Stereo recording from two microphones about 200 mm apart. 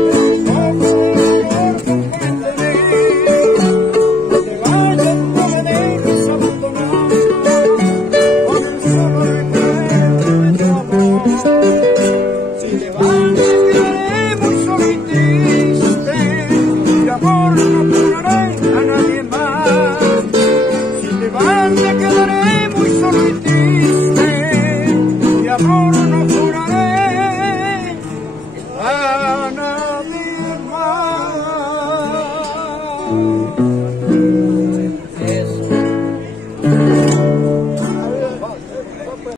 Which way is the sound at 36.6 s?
10° left (ahead or behind).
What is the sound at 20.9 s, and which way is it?
Music, centre (ahead or behind).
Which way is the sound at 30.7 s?
15° left (ahead or behind).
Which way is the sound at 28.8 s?
Centre (ahead or behind).